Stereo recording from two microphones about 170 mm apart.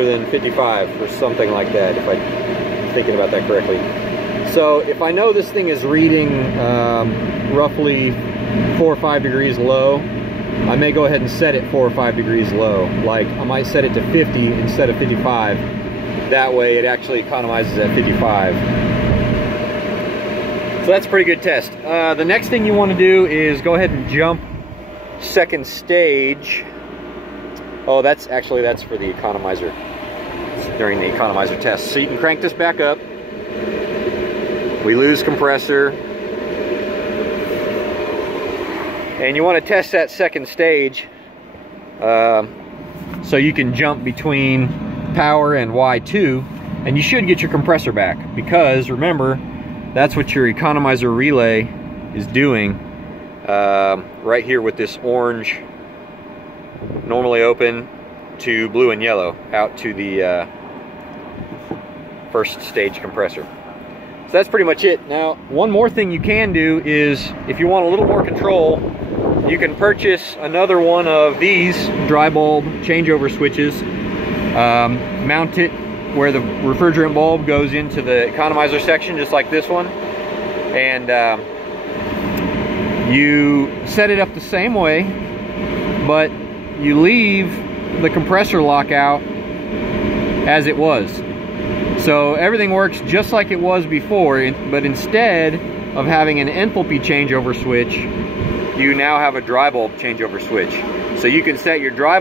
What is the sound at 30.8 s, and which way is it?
Speech, 15° right (ahead or behind).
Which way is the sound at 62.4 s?
10° right (ahead or behind).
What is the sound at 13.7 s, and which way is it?
Speech, 20° right (ahead or behind).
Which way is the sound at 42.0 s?
15° right (ahead or behind).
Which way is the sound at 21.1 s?
10° right (ahead or behind).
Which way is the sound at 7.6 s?
20° right (ahead or behind).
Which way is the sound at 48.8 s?
5° left (ahead or behind).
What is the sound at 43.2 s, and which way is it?
Speech, 5° right (ahead or behind).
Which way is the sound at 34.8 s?
20° right (ahead or behind).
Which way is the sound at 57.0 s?
5° right (ahead or behind).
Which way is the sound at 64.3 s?
10° right (ahead or behind).